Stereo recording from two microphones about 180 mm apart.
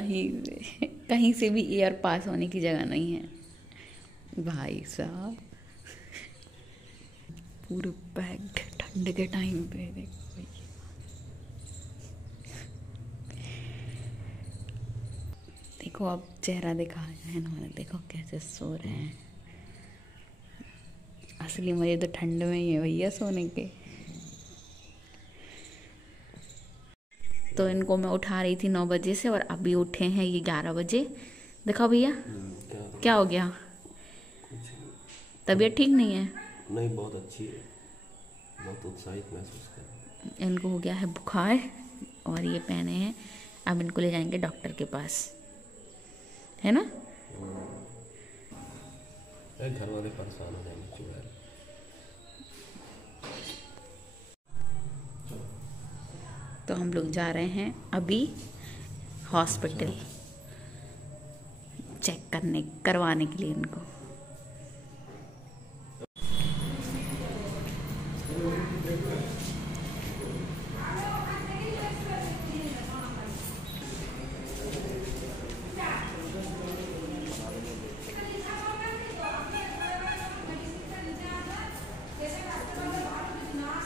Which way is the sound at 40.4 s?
5° right (ahead or behind).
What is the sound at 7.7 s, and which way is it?
Speech, 5° left (ahead or behind).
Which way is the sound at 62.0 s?
10° left (ahead or behind).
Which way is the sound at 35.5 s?
5° left (ahead or behind).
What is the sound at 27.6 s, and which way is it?
Speech, 5° left (ahead or behind).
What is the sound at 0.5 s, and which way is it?
A woman's voice, 5° right (ahead or behind).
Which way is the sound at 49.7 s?
40° left (ahead or behind).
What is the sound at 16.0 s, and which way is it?
A woman's voice, 10° left (ahead or behind).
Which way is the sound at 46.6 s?
Centre (ahead or behind).